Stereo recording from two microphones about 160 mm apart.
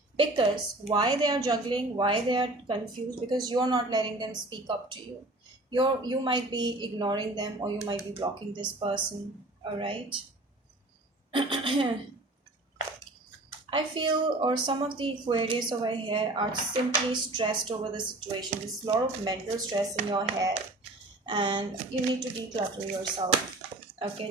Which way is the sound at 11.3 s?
30° right (ahead or behind).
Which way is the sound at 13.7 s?
30° right (ahead or behind).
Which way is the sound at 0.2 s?
35° right (ahead or behind).